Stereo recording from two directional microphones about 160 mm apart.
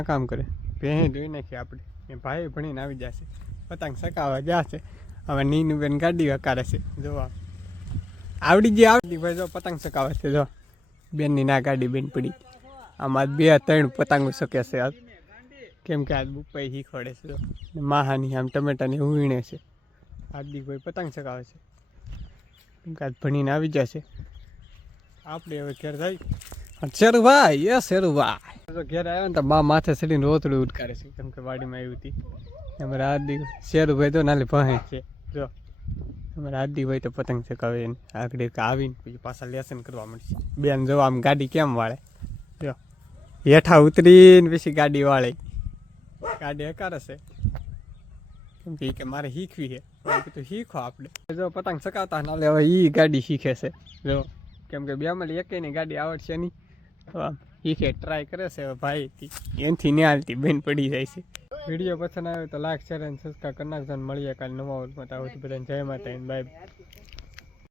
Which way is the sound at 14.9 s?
55° right (ahead or behind).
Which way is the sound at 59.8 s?
10° right (ahead or behind).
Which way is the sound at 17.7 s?
10° right (ahead or behind).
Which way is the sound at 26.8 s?
Centre (ahead or behind).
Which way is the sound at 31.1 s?
15° left (ahead or behind).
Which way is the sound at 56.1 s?
25° left (ahead or behind).